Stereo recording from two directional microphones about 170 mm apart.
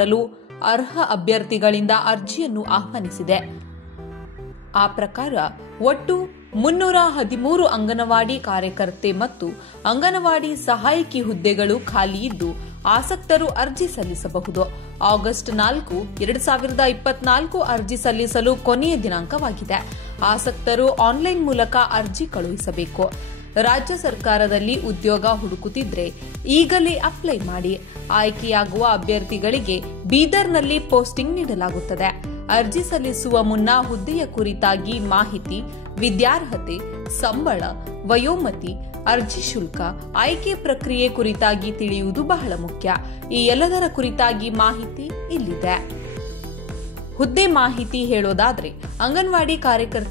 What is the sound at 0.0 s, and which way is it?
Speech, 35° left (ahead or behind).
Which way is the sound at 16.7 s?
40° left (ahead or behind).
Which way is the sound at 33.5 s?
45° left (ahead or behind).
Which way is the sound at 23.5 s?
45° left (ahead or behind).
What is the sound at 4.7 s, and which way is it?
Speech, 40° left (ahead or behind).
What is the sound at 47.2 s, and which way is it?
A woman's voice, 35° left (ahead or behind).